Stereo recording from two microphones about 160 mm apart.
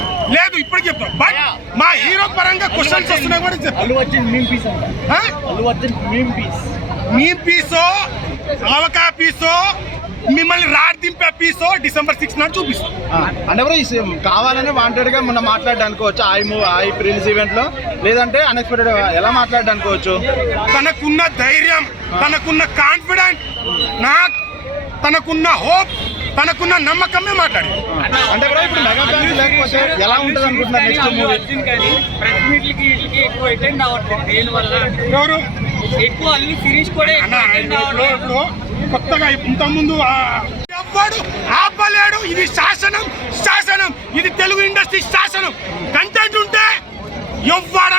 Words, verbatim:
లేదు ఇప్పటికి చెప్తాం. బట్ మా హీరో పరంగా క్వశ్చన్స్ వస్తున్నాయి కూడా మీమ్ పీసో అవకా పీసో మిమ్మల్ని రాడ్ దింపే పీసో డిసెంబర్ సిక్స్ నాడు చూపిస్తాం. అంటే కావాలని వాంటెడ్ గా మొన్న మాట్లాడడానికోవచ్చు I move I release event లో, లేదంటే అన్ఎక్స్పెక్టెడ్ ఎలా మాట్లాడడానికోవచ్చు. తనకున్న ధైర్యం, తనకున్న కాన్ఫిడెంట్, నా తనకున్న హోప్, తనకున్న నమ్మకమే మాట్లాడి. అంటే కూడా ఇప్పుడు మెగా ఫ్యాన్స్ లేకపోతే ఎలా ఉంటుంది అనుకుంటున్నారు నెక్స్ట్ మూవీ? ప్రెస్ మీట్లకి వీటికి ఎక్కువ అటెండ్ అవ్వట్లేదు. దేనివల్ల ఎవరు ఎక్కువ అల్లు శిరీష్ కూడా కొత్తగా ఇంతకుముందు ఎవ్వడు ఆపలేడు. ఇది శాసనం, శాసనం ఇది తెలుగు ఇండస్ట్రీ శాసనం. కంటెంట్ ఉంటే ఎవ్వడ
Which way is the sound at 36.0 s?
30° left (ahead or behind).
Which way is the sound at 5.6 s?
65° left (ahead or behind).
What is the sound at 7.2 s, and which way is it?
A man's voice, 15° left (ahead or behind).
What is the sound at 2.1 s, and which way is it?
Speech, 25° left (ahead or behind).